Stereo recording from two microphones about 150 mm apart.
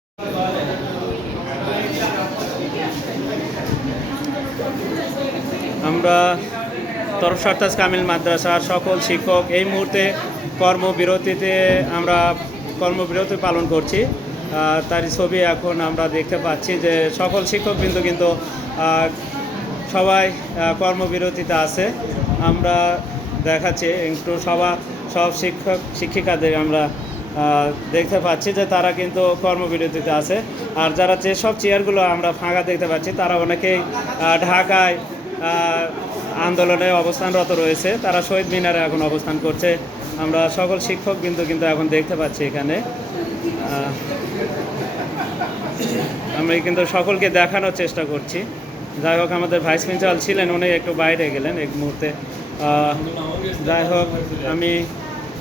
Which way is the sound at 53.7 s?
20° left (ahead or behind).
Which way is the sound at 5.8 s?
10° left (ahead or behind).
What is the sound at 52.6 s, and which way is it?
Speech, 10° left (ahead or behind).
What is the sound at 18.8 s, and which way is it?
Speech, 15° left (ahead or behind).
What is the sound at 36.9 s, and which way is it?
Speech, 5° left (ahead or behind).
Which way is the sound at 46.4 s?
5° left (ahead or behind).